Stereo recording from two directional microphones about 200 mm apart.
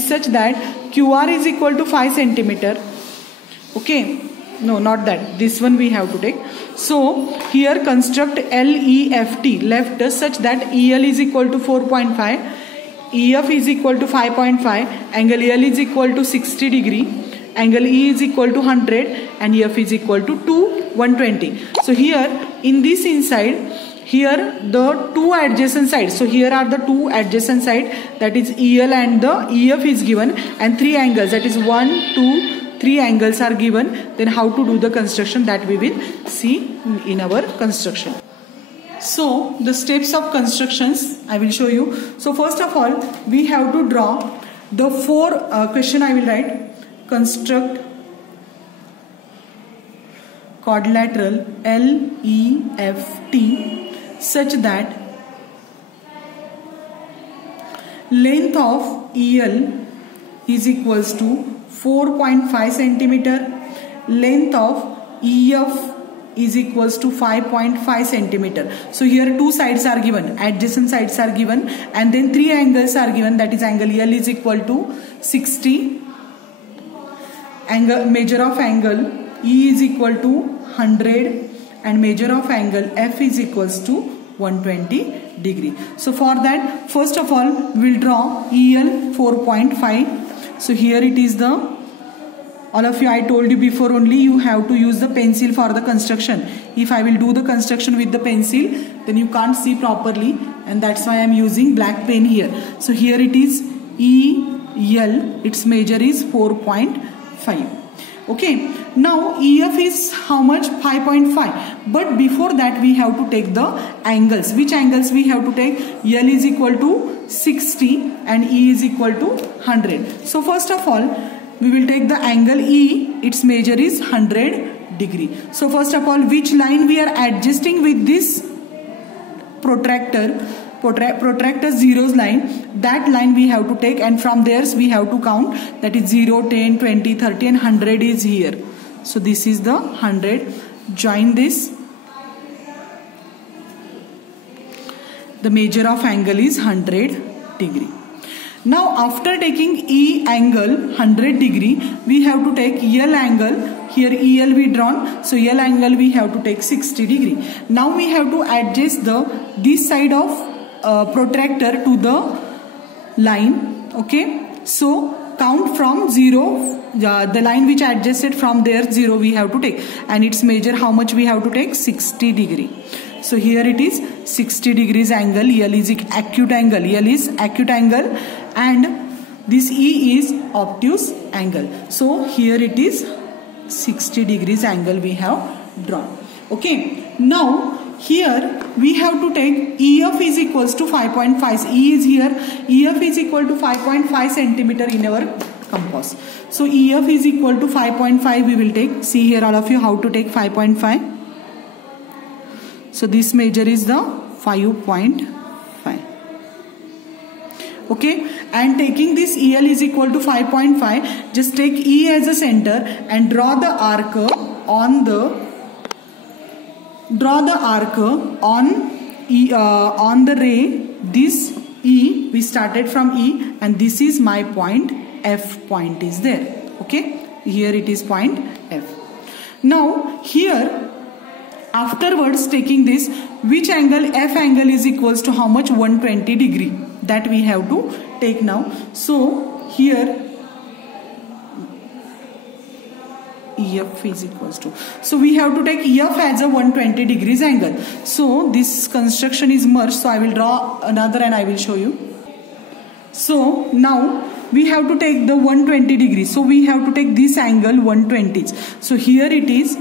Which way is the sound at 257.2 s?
45° left (ahead or behind).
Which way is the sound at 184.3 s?
55° left (ahead or behind).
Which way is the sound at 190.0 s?
35° left (ahead or behind).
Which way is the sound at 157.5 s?
40° left (ahead or behind).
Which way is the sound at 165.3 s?
50° left (ahead or behind).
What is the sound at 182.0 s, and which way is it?
A woman's voice, 55° left (ahead or behind).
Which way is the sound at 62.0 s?
50° left (ahead or behind).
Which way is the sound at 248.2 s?
50° left (ahead or behind).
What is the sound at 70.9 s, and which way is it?
A woman's voice, 50° left (ahead or behind).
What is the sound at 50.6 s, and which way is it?
A woman's voice, 50° left (ahead or behind).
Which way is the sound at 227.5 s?
50° left (ahead or behind).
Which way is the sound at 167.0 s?
45° left (ahead or behind).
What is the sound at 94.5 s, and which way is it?
A woman's voice, 60° left (ahead or behind).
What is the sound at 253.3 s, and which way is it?
A woman's voice, 55° left (ahead or behind).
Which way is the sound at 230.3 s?
40° left (ahead or behind).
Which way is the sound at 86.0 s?
45° left (ahead or behind).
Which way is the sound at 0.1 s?
10° left (ahead or behind).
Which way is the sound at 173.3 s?
45° left (ahead or behind).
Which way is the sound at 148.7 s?
45° left (ahead or behind).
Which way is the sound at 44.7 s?
40° left (ahead or behind).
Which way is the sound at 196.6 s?
35° left (ahead or behind).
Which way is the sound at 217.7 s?
40° left (ahead or behind).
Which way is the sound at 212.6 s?
45° left (ahead or behind).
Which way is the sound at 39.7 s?
15° left (ahead or behind).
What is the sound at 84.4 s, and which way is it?
A woman's voice, 50° left (ahead or behind).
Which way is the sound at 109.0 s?
40° left (ahead or behind).